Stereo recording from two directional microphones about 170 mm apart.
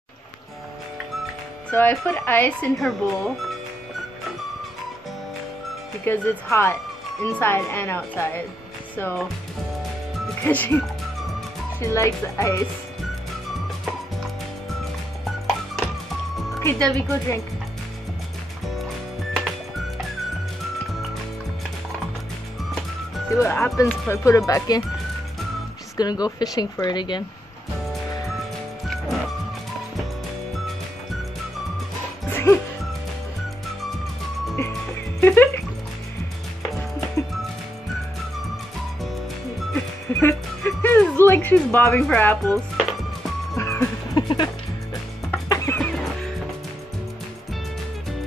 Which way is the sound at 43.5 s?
15° left (ahead or behind).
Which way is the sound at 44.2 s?
25° left (ahead or behind).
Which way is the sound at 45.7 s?
10° left (ahead or behind).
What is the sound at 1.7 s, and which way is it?
Speech, 10° left (ahead or behind).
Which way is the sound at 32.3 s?
15° left (ahead or behind).